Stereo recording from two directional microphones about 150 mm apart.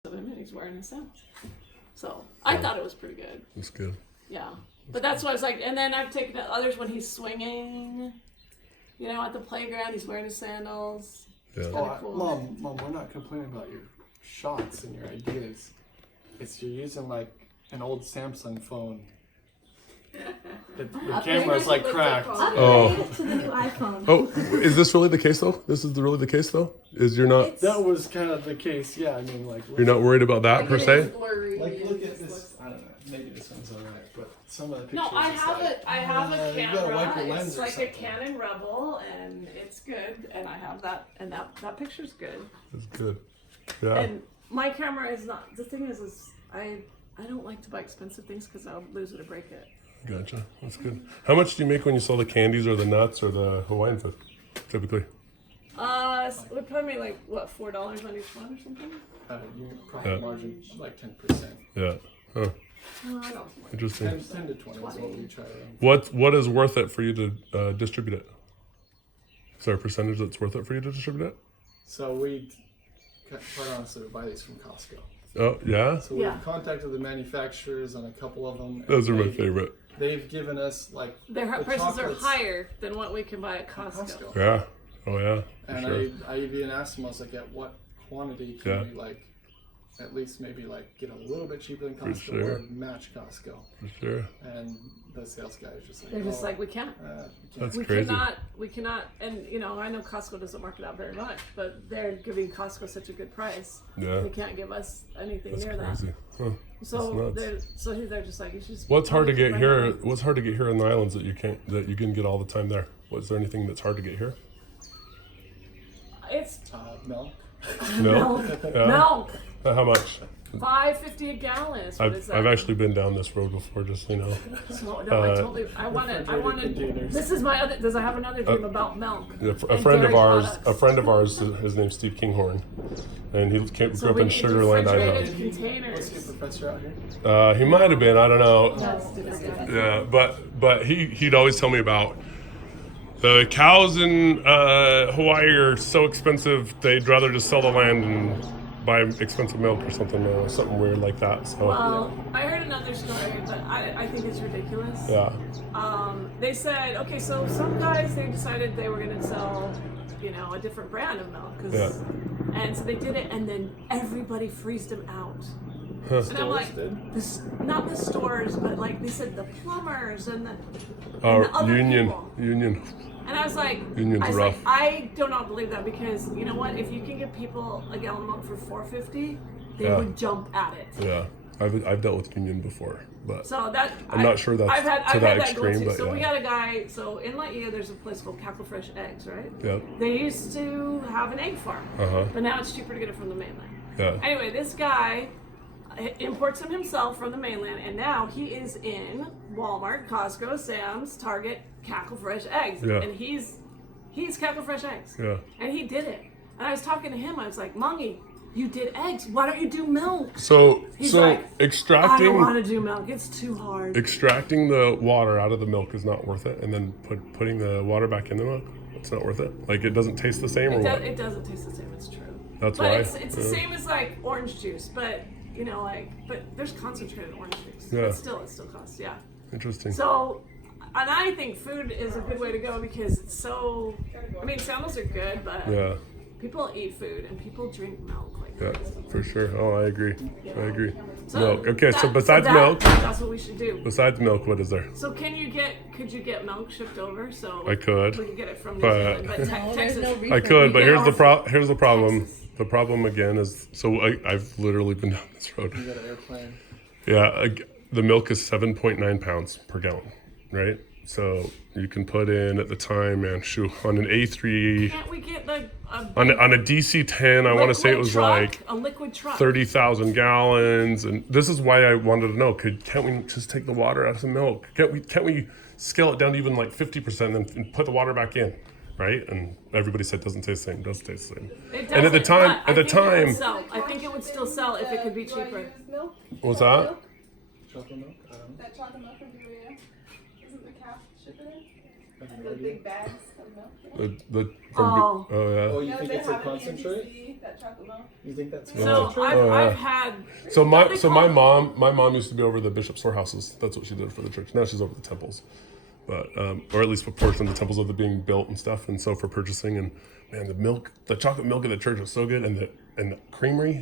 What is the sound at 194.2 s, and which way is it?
Speech, 10° right (ahead or behind).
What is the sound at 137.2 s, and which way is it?
Speech, 25° right (ahead or behind).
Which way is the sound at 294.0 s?
30° right (ahead or behind).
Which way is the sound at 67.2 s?
20° right (ahead or behind).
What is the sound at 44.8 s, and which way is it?
Speech, 20° right (ahead or behind).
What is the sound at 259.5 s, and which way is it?
Speech, 25° right (ahead or behind).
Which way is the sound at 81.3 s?
10° right (ahead or behind).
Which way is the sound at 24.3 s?
20° left (ahead or behind).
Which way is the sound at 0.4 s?
45° left (ahead or behind).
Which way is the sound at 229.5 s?
20° right (ahead or behind).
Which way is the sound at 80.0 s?
30° right (ahead or behind).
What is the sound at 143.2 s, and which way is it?
Speech, 5° left (ahead or behind).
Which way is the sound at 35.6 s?
85° left.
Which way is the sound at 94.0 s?
15° right (ahead or behind).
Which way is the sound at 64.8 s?
25° right (ahead or behind).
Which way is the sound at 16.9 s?
15° left (ahead or behind).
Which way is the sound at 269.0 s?
5° right (ahead or behind).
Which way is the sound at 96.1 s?
20° right (ahead or behind).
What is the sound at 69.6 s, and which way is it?
Speech, 15° right (ahead or behind).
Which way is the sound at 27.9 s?
10° left (ahead or behind).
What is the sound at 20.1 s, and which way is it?
Speech, centre (ahead or behind).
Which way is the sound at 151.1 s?
20° right (ahead or behind).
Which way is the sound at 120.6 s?
20° right (ahead or behind).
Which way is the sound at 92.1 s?
15° right (ahead or behind).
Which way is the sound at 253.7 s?
Centre (ahead or behind).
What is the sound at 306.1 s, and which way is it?
Speech, 15° right (ahead or behind).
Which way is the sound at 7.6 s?
25° left (ahead or behind).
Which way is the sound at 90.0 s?
30° right (ahead or behind).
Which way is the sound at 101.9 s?
25° right (ahead or behind).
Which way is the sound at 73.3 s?
25° right (ahead or behind).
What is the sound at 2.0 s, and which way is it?
A woman's voice, 30° left (ahead or behind).